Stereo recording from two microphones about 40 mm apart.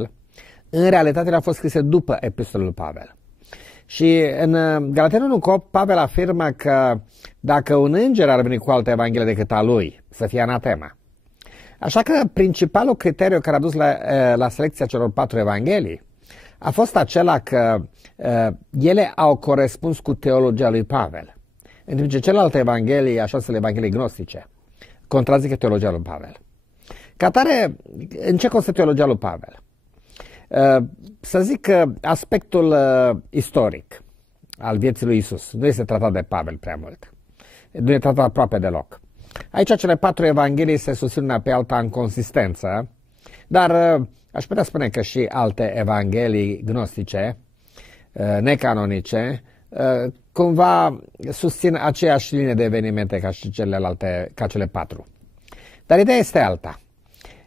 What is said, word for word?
În realitate, ele au fost scrise după epistolul lui Pavel. Și în Galateni unu Pavel afirmă că dacă un înger ar veni cu altă evanghelie decât a lui, să fie anatema. Așa că principalul criteriu care a dus la, la selecția celor patru evanghelii a fost acela că uh, ele au corespuns cu teologia lui Pavel. În timp ce celelalte evanghelii, așa sunt evanghelii gnostice, contrazică teologia lui Pavel. Ca atare, în ce constă teologia lui Pavel? Uh, să zic că aspectul uh, istoric al vieții lui Isus nu este tratat de Pavel prea mult. Nu este tratat aproape deloc. Aici cele patru evanghelii se susțin una pe alta în consistență, dar uh, aș putea spune că și alte evanghelii gnostice, uh, necanonice, uh, cumva susțin aceeași linie de evenimente ca și celelalte, ca cele patru. Dar ideea este alta.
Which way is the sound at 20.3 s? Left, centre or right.
Left.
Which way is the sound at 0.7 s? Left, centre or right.
Centre.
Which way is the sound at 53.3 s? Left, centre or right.
Left.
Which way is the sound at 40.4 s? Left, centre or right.
Centre.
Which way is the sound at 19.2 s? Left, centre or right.
Left.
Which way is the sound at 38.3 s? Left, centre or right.
Left.